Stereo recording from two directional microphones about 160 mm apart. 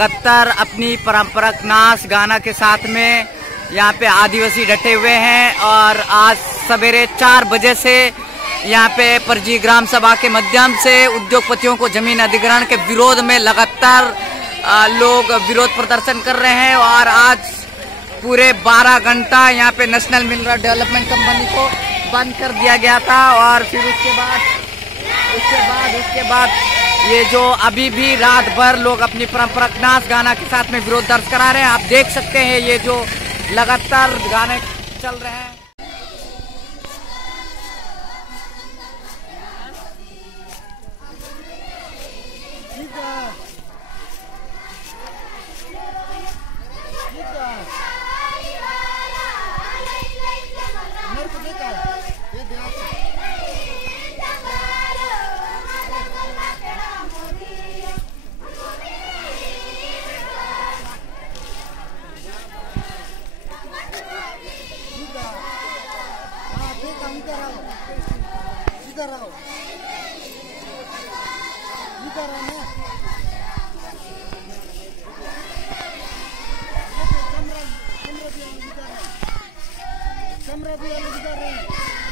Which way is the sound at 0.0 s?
10° right (ahead or behind).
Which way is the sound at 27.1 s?
5° right (ahead or behind).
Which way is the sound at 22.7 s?
10° right (ahead or behind).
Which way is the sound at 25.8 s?
15° right (ahead or behind).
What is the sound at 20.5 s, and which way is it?
Speech, 20° right (ahead or behind).